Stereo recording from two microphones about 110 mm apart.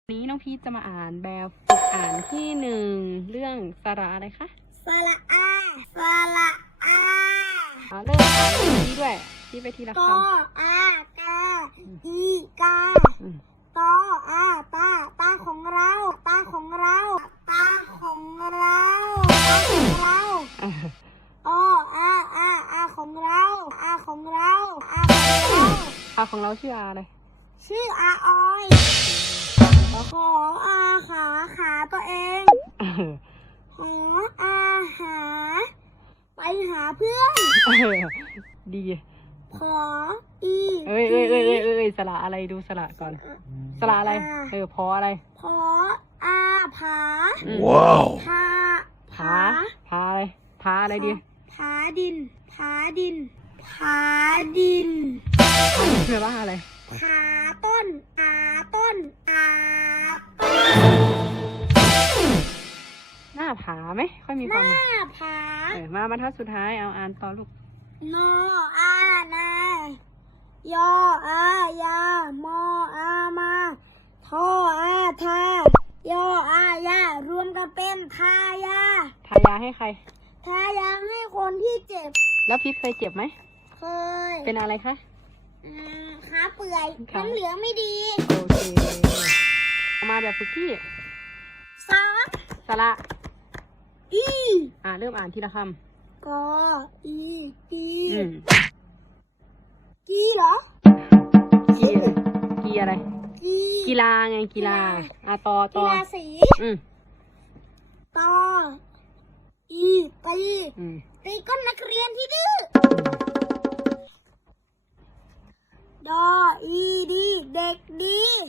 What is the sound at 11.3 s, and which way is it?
Speech, 25° left (ahead or behind).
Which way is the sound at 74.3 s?
30° right (ahead or behind).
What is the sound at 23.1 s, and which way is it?
Cat, 25° right (ahead or behind).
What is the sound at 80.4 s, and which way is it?
A child's voice, 25° right (ahead or behind).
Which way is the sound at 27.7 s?
25° right (ahead or behind).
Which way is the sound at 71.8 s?
30° right (ahead or behind).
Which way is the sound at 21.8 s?
25° right (ahead or behind).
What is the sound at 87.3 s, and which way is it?
Speech, 70° left (ahead or behind).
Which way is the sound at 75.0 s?
70° left (ahead or behind).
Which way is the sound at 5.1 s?
25° left (ahead or behind).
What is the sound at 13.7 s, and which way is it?
Speech, 30° right (ahead or behind).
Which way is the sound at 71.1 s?
25° right (ahead or behind).